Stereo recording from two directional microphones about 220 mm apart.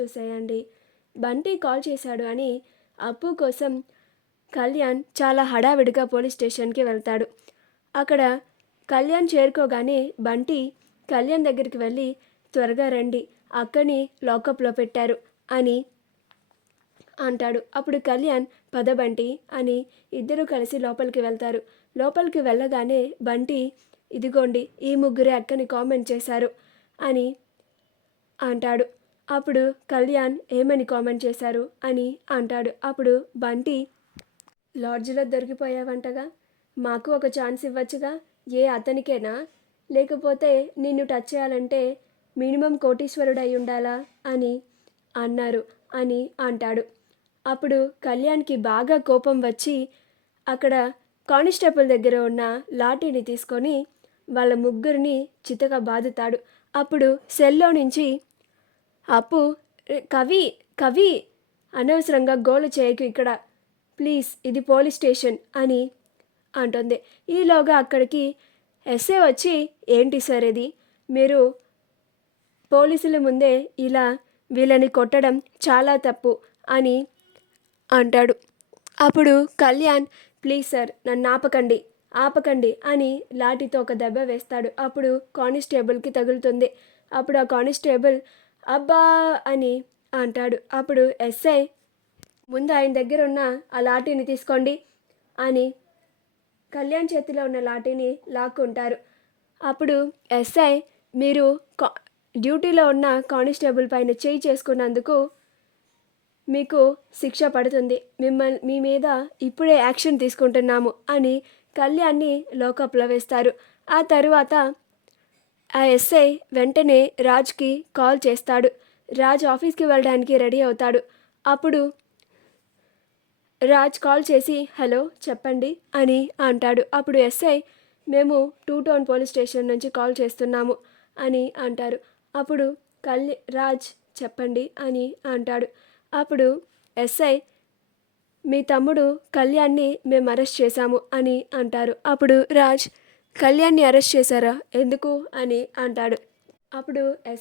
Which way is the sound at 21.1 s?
50° left (ahead or behind).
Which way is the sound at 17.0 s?
50° left (ahead or behind).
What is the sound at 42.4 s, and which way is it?
A woman's voice, 45° left (ahead or behind).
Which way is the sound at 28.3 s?
50° left (ahead or behind).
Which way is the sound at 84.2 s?
50° left (ahead or behind).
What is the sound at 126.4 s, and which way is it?
A woman's voice, 50° left (ahead or behind).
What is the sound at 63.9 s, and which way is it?
A woman's voice, 45° left (ahead or behind).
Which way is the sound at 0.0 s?
50° left (ahead or behind).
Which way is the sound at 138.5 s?
50° left (ahead or behind).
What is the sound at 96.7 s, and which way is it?
Speech, 45° left (ahead or behind).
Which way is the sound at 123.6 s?
50° left (ahead or behind).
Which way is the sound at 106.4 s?
45° left (ahead or behind).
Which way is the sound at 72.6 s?
45° left (ahead or behind).